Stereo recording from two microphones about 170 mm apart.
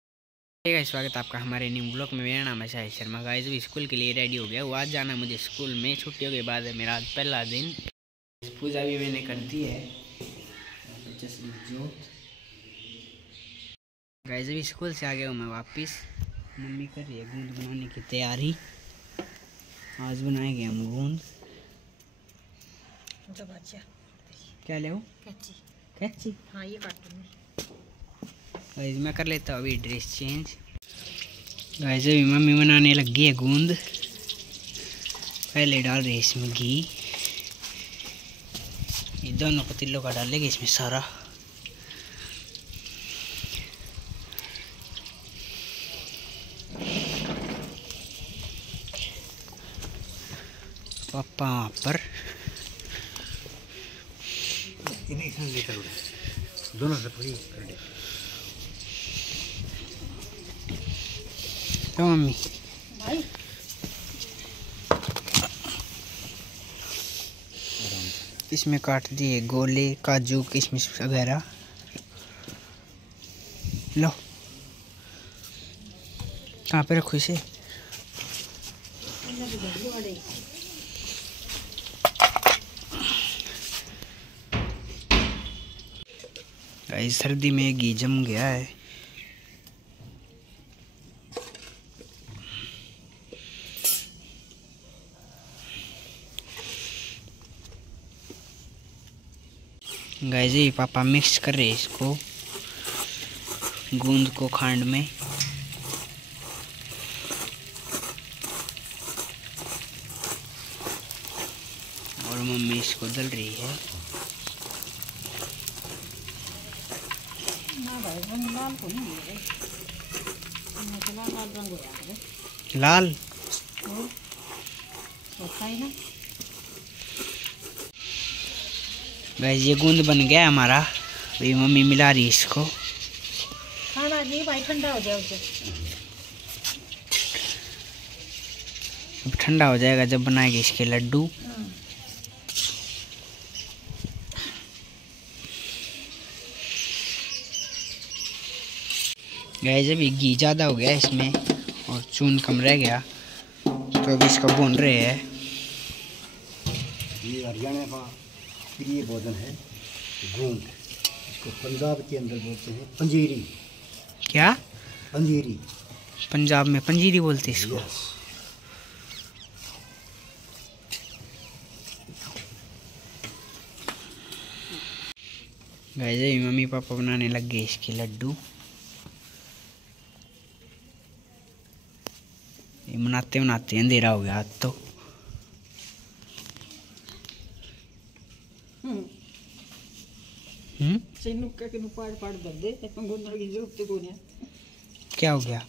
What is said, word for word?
Guys स्वागत है आपका हमारे न्यू ब्लॉग में। मेरा नाम है शाहिद शर्मा। गाइस भी स्कूल के लिए रेडी हो गया वो। आज जाना मुझे स्कूल में, छुट्टियों के बाद है मेरा आज पहला दिन। पूजा भी मैंने कर दी है। गाइस भी स्कूल से आ गया हूँ मैं वापस। मम्मी कर रही है गूंद बनाने की तैयारी। आज बनाएंगे हम गूंद। क्या ले कैची कैची हाँ ये काटूंगी। गाइस मैं कर लेता हूँ अभी ड्रेस चेंज। गाइस अभी मम्मी बनाने लगी है गूंद। पहले डाल रही है इसमें घी। ये दोनों पतीलों का डालेंगे इसमें सारा। पापा वहाँ पर दोनों से पूरी कर दे। तो मम्मी भाई इसमें काट दिए गोले, काजू, किशमिश वगैरह। लो कहाँ पे रखो इसे? गाइस सर्दी में घी जम गया है। गाइस ये पापा मिक्स कर रहे हैं इसको, गूंद को खांड में। और मम्मी इसको दल रही है। लाल गाइस ये गूंद बन गया हमारा। अभी मम्मी मिला रही है इसको। खाना जी भाई ठंडा हो जाए। अब ठंडा हो जाएगा जब बनाएंगे इसके लड्डू। गाइस अभी घी ज़्यादा हो गया इसमें और चून कम रह गया, तो अभी इसको भून रहे हैं। ये हरियाणा का प्रिय भोजन है गूंद। इसको पंजाब के अंदर बोलते हैं पंजीरी। क्या? पंजीरी। पंजाब में पंजीरी बोलते हैं इसको। गाइस अभी मम्मी पापा बनाने लग गए इसके लड्डू। ये बनाते बनाते अंधेरा हो गया आज तो। हम्म क्या हो गया?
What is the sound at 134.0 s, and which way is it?
Speech, 25° left (ahead or behind).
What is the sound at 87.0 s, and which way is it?
Speech, 5° left (ahead or behind).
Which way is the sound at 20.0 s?
45° right (ahead or behind).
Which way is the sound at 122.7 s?
15° left (ahead or behind).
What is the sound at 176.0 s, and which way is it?
Speech, 20° left (ahead or behind).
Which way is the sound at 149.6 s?
5° left (ahead or behind).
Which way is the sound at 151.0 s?
60° left (ahead or behind).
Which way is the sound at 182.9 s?
15° left (ahead or behind).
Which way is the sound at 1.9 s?
Centre (ahead or behind).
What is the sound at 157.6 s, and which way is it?
Speech, 10° left (ahead or behind).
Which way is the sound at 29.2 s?
5° left (ahead or behind).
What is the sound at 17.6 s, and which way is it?
Speech, 40° right (ahead or behind).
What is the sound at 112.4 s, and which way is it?
Speech, 5° left (ahead or behind).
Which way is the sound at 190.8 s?
20° left (ahead or behind).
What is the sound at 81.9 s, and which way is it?
Crushing, 20° left (ahead or behind).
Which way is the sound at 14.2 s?
15° left (ahead or behind).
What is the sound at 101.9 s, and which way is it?
Speech, 10° right (ahead or behind).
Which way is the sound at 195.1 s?
20° left (ahead or behind).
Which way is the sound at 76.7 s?
25° left (ahead or behind).